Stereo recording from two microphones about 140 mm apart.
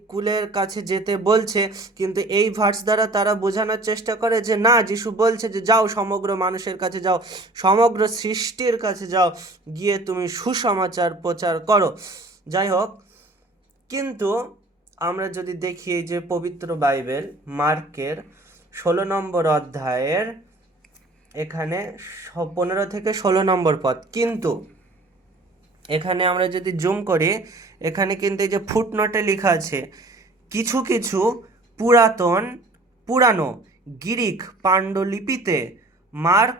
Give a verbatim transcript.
কুলের কাছে যেতে বলছে, কিন্তু এই ভার্স দ্বারা তারা বোঝানোর চেষ্টা করে যে না, যিশু বলছে যে যাও সমগ্র মানুষের কাছে যাও, সমগ্র সৃষ্টির কাছে যাও, গিয়ে তুমি সুসমাচার প্রচার করো। যাই হোক, কিন্তু আমরা যদি দেখি যে পবিত্র বাইবেল মার্কের ষোলো নম্বর অধ্যায়ের এখানে পনেরো থেকে ষোলো নম্বর পদ, কিন্তু এখানে আমরা যদি জুম করি, এখানে কিন্তু এই যে ফুটনোটে লেখা আছে কিছু কিছু পুরাতন পুরানো গ্রিক পাণ্ডুলিপিতে মার্ক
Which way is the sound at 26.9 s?
15° right (ahead or behind).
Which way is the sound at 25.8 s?
35° right (ahead or behind).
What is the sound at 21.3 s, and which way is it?
Speech, 20° right (ahead or behind).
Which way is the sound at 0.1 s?
30° right (ahead or behind).